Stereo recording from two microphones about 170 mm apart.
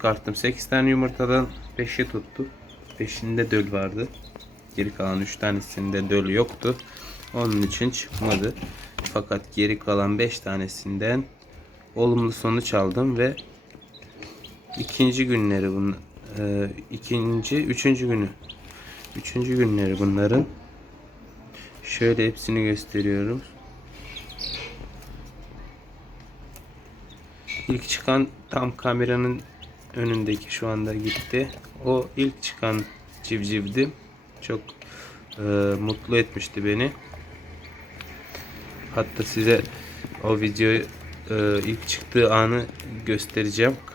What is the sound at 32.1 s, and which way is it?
Speech, 15° right (ahead or behind).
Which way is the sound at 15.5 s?
Centre (ahead or behind).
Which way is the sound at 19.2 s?
20° right (ahead or behind).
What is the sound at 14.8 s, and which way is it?
Speech, 15° right (ahead or behind).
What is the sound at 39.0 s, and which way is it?
Speech, 10° right (ahead or behind).